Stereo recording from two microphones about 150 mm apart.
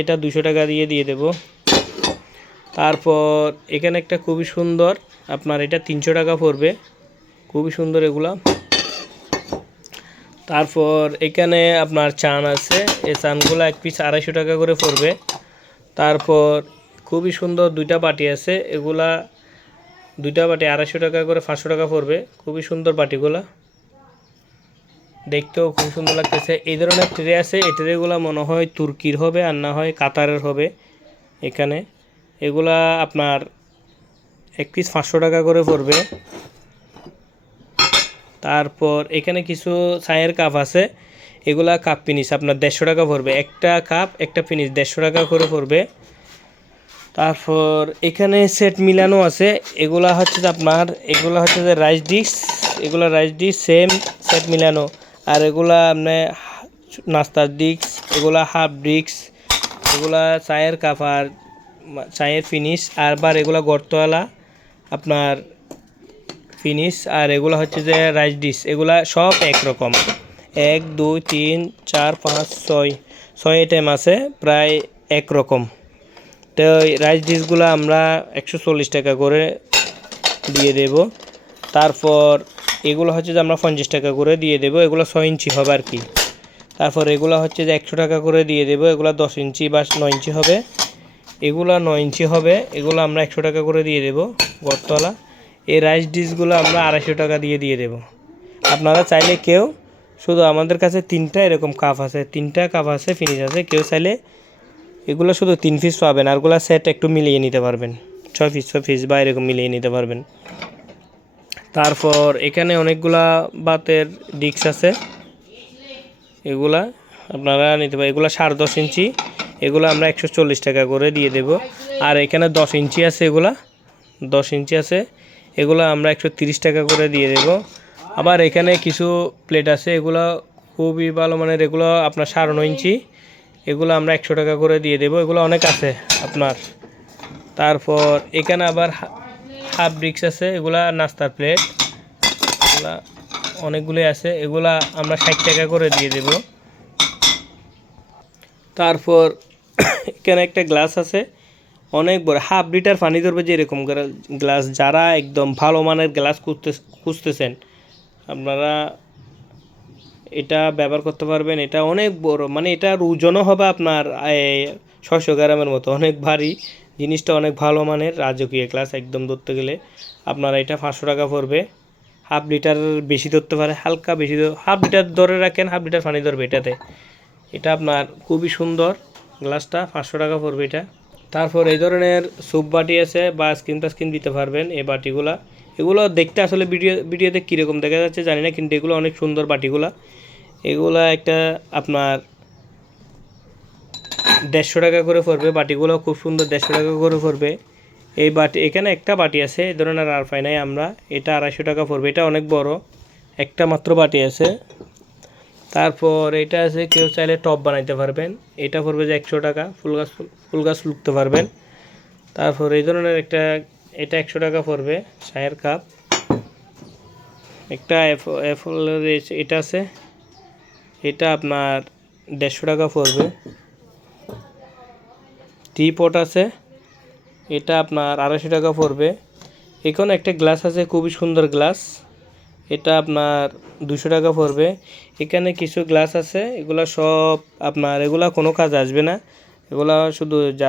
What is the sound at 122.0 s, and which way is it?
Speech, 10° right (ahead or behind).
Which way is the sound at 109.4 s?
10° right (ahead or behind).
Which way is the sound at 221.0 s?
5° right (ahead or behind).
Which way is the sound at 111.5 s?
20° right (ahead or behind).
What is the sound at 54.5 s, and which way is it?
Speech, 10° right (ahead or behind).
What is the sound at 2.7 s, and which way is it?
Speech, 5° right (ahead or behind).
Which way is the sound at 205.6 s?
10° right (ahead or behind).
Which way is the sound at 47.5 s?
30° right (ahead or behind).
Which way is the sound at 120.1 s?
20° right (ahead or behind).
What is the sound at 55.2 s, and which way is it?
Speech, 5° left (ahead or behind).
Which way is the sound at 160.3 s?
Centre (ahead or behind).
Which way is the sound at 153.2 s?
10° right (ahead or behind).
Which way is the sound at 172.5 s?
25° right (ahead or behind).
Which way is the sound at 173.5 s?
5° right (ahead or behind).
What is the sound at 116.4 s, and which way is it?
Speech, 15° right (ahead or behind).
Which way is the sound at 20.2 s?
5° right (ahead or behind).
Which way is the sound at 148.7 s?
10° right (ahead or behind).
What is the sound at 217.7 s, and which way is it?
Speech, 10° right (ahead or behind).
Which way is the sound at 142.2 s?
10° left (ahead or behind).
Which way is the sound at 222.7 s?
20° right (ahead or behind).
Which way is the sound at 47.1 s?
15° right (ahead or behind).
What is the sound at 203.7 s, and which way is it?
Speech, 35° right (ahead or behind).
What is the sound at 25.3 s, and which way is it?
Speech, 5° right (ahead or behind).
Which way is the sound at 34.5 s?
15° right (ahead or behind).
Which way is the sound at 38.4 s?
10° right (ahead or behind).